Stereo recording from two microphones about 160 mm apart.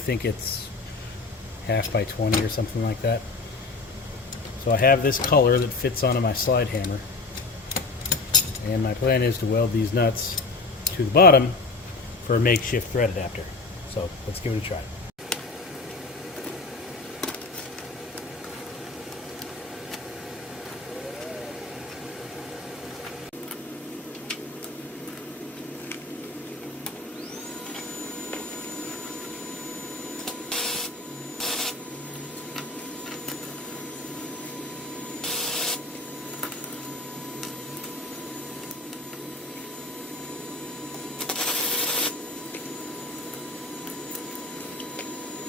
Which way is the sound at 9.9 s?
85° left.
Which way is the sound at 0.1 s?
90° left.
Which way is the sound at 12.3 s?
65° left (ahead or behind).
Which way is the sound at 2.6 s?
60° left (ahead or behind).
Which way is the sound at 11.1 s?
75° left (ahead or behind).